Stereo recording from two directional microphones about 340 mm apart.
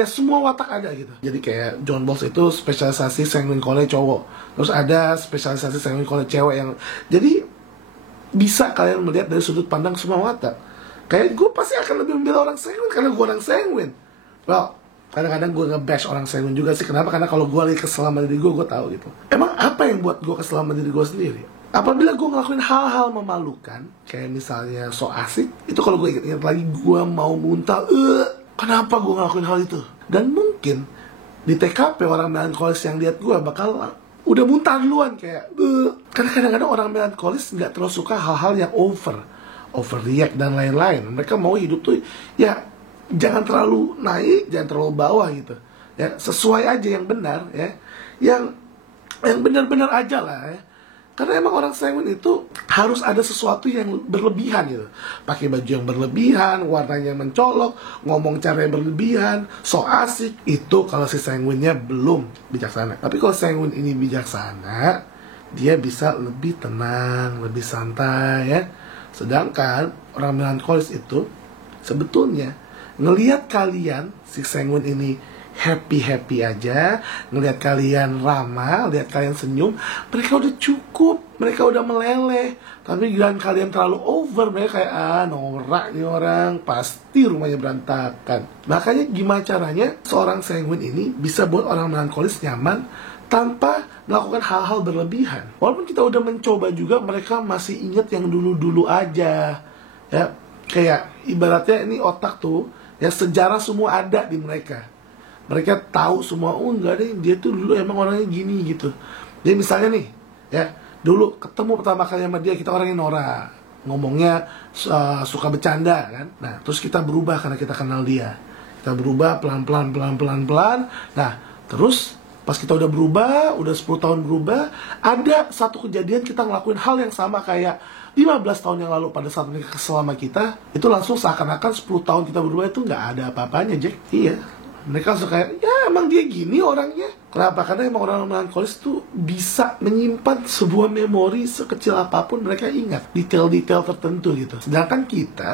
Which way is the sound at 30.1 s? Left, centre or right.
Centre.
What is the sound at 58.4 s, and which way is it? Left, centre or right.
Speech, centre.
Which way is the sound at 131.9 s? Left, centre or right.
Right.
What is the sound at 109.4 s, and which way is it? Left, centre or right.
Speech, centre.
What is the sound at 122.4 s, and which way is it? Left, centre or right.
Speech, centre.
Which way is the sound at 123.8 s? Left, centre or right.
Right.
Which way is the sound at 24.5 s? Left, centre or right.
Centre.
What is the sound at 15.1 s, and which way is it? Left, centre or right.
Speech, centre.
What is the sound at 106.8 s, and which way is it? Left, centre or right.
Speech, centre.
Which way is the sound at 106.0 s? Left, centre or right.
Right.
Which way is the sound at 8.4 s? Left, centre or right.
Centre.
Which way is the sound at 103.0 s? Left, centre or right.
Centre.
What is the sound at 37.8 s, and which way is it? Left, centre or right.
Speech, right.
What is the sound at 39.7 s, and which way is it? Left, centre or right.
Speech, centre.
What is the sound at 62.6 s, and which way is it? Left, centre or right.
Speech, centre.